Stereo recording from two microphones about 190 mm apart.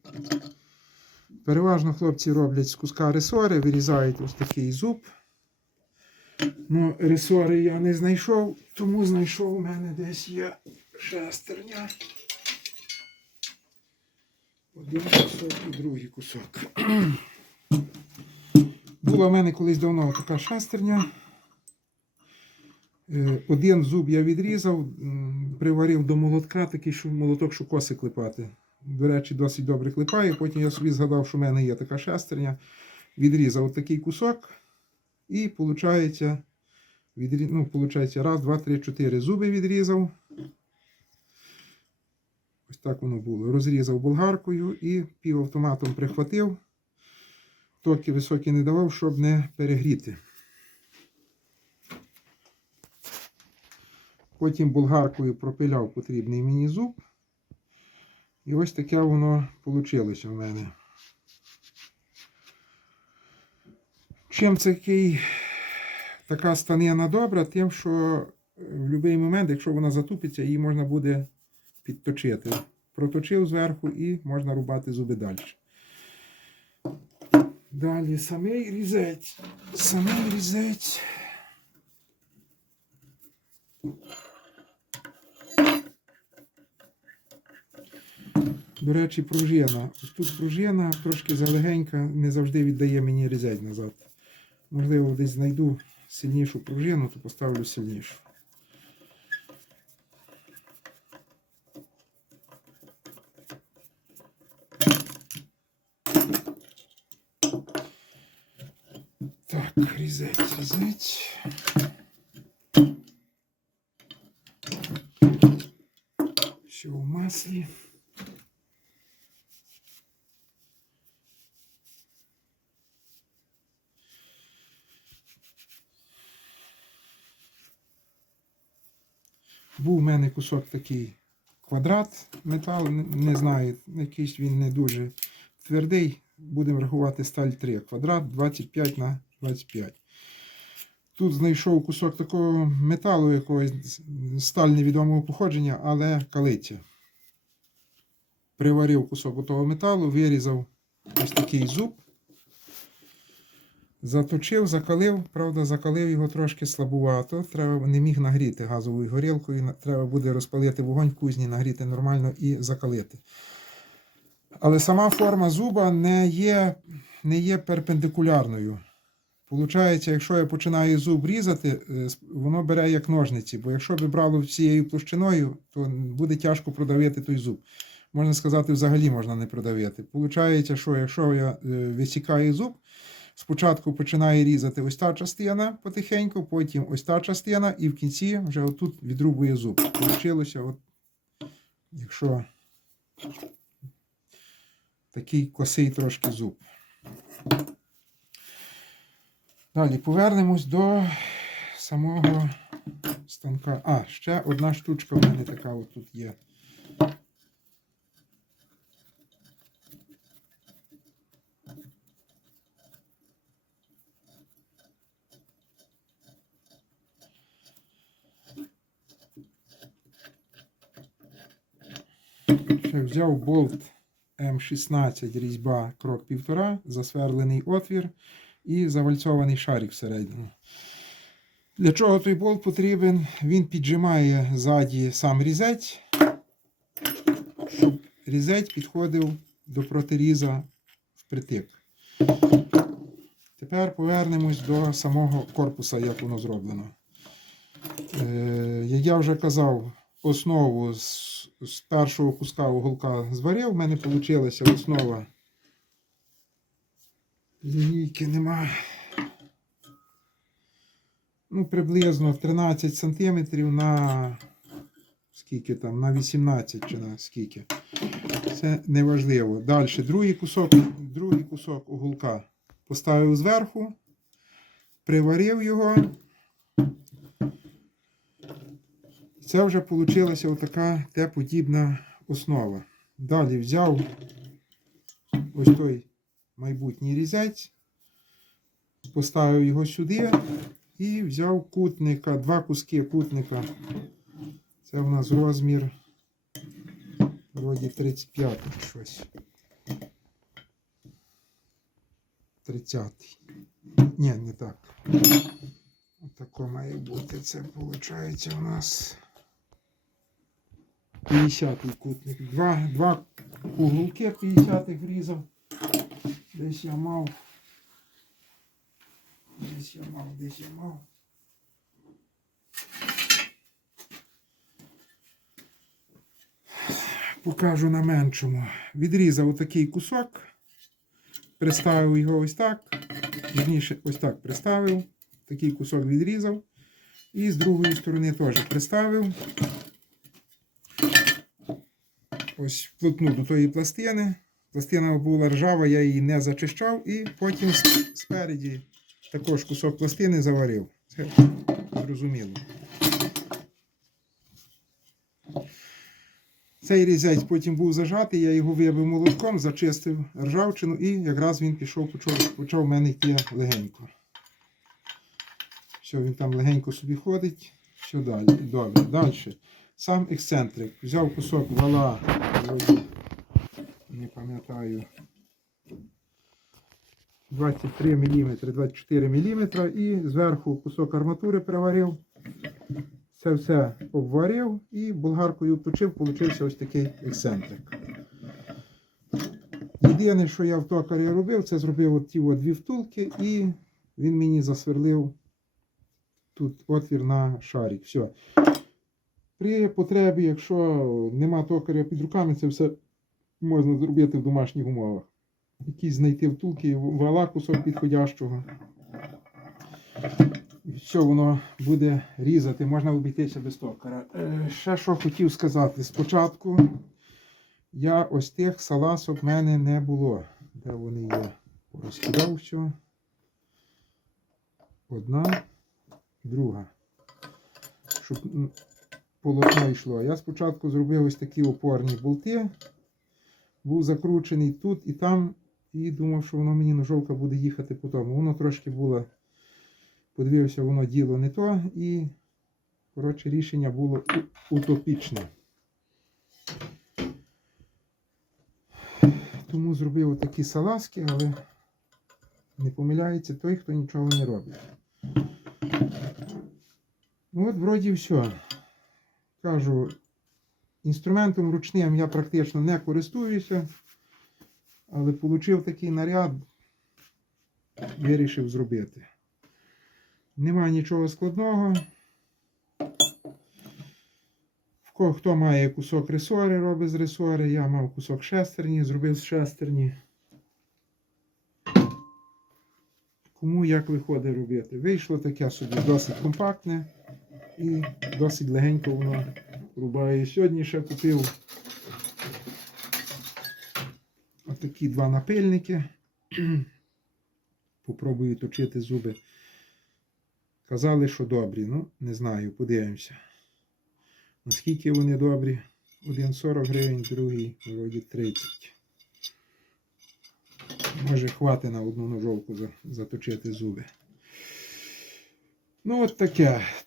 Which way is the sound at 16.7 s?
25° right (ahead or behind).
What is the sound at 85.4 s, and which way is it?
Cutlery, 15° right (ahead or behind).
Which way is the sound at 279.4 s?
40° right (ahead or behind).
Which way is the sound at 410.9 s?
30° right (ahead or behind).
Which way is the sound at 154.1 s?
35° right (ahead or behind).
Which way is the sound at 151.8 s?
35° right (ahead or behind).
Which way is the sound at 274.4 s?
50° right (ahead or behind).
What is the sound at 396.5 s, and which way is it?
Speech, 35° right (ahead or behind).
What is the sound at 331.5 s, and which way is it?
Speech, 45° right (ahead or behind).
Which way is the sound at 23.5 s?
40° right (ahead or behind).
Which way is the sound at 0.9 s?
20° right (ahead or behind).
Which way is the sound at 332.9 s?
10° right (ahead or behind).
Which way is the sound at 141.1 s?
30° right (ahead or behind).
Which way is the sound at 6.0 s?
45° right (ahead or behind).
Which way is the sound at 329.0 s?
45° right (ahead or behind).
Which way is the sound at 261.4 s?
40° right (ahead or behind).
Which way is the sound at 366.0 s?
40° right (ahead or behind).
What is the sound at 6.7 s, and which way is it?
Speech, 55° right (ahead or behind).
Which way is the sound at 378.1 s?
20° right (ahead or behind).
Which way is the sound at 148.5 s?
35° right (ahead or behind).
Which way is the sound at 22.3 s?
40° right (ahead or behind).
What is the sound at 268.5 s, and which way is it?
Speech, 50° right (ahead or behind).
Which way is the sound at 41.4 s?
40° right (ahead or behind).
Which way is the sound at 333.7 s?
45° right (ahead or behind).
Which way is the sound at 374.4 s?
10° right (ahead or behind).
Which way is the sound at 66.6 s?
40° right (ahead or behind).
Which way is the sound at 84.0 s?
10° right (ahead or behind).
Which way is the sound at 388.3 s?
25° right (ahead or behind).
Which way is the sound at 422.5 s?
30° right (ahead or behind).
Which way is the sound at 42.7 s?
40° right (ahead or behind).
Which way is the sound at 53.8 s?
30° right (ahead or behind).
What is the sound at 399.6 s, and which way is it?
Speech, 35° right (ahead or behind).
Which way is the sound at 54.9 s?
35° right (ahead or behind).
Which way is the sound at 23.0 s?
40° right (ahead or behind).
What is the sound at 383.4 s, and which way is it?
Speech, 25° right (ahead or behind).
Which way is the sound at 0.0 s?
10° left (ahead or behind).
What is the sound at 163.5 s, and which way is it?
Snort, 30° right (ahead or behind).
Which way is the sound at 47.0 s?
35° right (ahead or behind).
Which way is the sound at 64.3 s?
35° right (ahead or behind).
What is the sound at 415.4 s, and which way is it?
Speech, 20° right (ahead or behind).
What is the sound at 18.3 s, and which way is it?
Speech, 30° right (ahead or behind).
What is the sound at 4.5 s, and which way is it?
Speech, 45° right (ahead or behind).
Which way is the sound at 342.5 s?
45° right (ahead or behind).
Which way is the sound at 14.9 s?
70° right (ahead or behind).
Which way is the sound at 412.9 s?
5° right (ahead or behind).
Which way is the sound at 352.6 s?
10° right (ahead or behind).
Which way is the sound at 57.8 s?
35° right (ahead or behind).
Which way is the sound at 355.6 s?
50° right (ahead or behind).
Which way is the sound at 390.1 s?
35° right (ahead or behind).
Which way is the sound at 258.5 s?
50° right (ahead or behind).